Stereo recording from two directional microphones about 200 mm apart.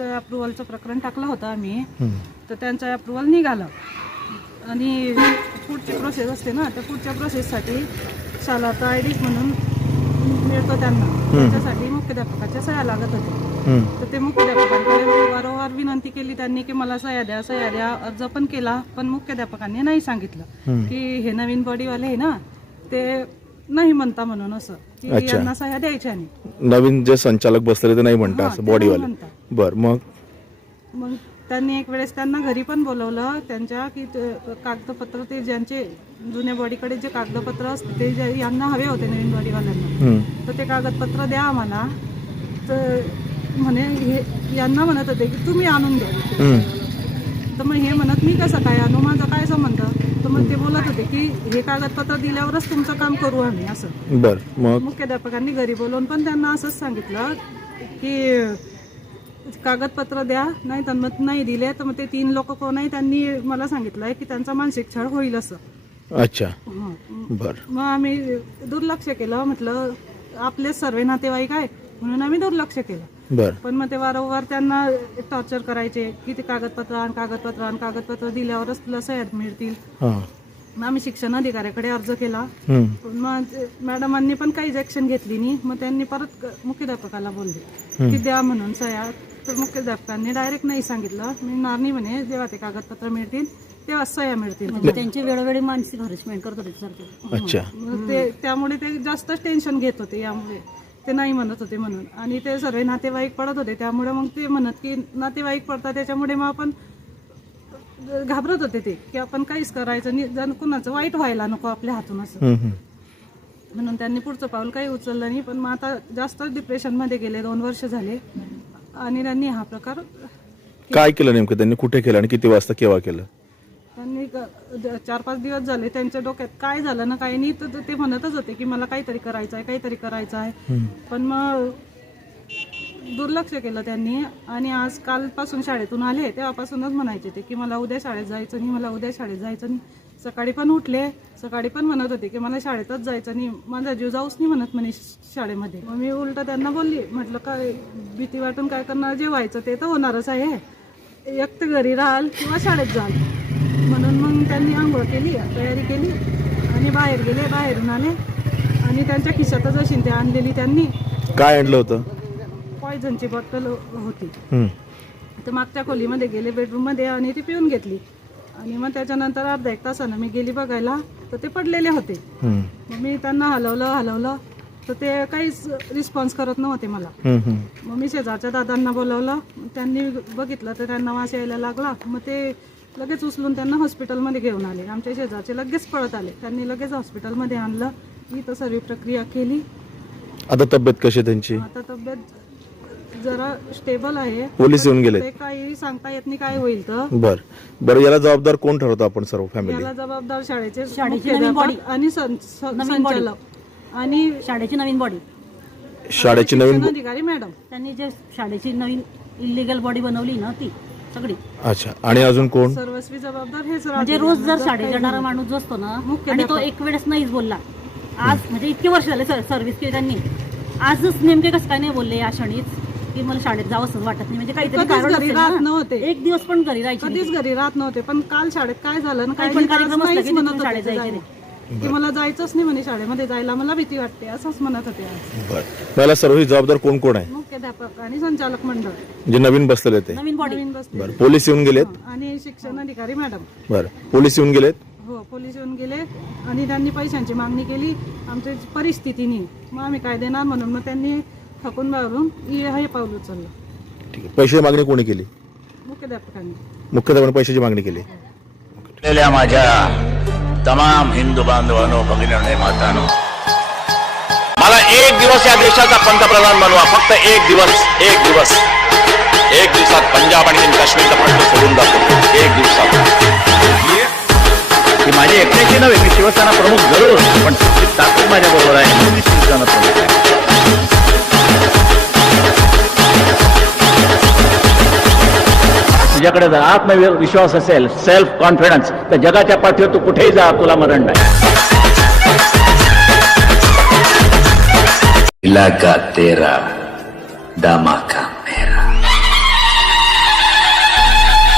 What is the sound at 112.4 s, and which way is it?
Speech, 5° left (ahead or behind).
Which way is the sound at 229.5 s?
10° right (ahead or behind).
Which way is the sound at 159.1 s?
15° left (ahead or behind).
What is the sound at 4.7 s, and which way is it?
A man's voice, 5° left (ahead or behind).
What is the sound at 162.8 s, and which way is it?
Speech, 10° left (ahead or behind).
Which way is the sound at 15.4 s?
15° left (ahead or behind).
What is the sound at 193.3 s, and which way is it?
Speech, 15° left (ahead or behind).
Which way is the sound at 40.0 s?
10° left (ahead or behind).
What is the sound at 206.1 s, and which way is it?
Speech, 10° left (ahead or behind).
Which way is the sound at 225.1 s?
15° left (ahead or behind).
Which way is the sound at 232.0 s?
15° left (ahead or behind).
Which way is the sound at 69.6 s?
15° left (ahead or behind).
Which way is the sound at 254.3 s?
15° left (ahead or behind).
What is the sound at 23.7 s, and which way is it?
A woman's voice, 15° left (ahead or behind).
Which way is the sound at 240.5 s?
15° left (ahead or behind).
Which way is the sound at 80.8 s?
10° left (ahead or behind).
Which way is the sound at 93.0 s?
15° left (ahead or behind).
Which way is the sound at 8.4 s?
15° left (ahead or behind).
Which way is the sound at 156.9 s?
15° left (ahead or behind).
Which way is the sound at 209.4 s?
10° right (ahead or behind).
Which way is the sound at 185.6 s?
15° left (ahead or behind).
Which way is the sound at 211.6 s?
10° left (ahead or behind).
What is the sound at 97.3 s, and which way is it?
Speech, 5° left (ahead or behind).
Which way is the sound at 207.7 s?
10° right (ahead or behind).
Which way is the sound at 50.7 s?
15° left (ahead or behind).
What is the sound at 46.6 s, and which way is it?
Vehicle, 50° right (ahead or behind).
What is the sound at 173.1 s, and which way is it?
Speech, 15° left (ahead or behind).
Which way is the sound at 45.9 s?
55° right (ahead or behind).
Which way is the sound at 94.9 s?
15° right (ahead or behind).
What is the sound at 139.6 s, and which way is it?
Speech, 10° left (ahead or behind).